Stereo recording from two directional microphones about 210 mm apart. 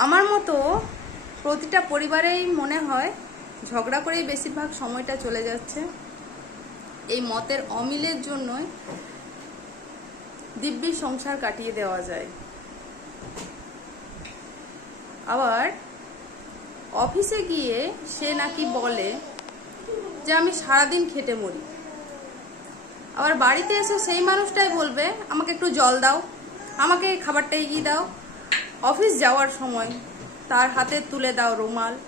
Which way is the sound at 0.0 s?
15° right (ahead or behind).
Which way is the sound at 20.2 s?
15° right (ahead or behind).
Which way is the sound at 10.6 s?
10° right (ahead or behind).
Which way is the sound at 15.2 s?
10° right (ahead or behind).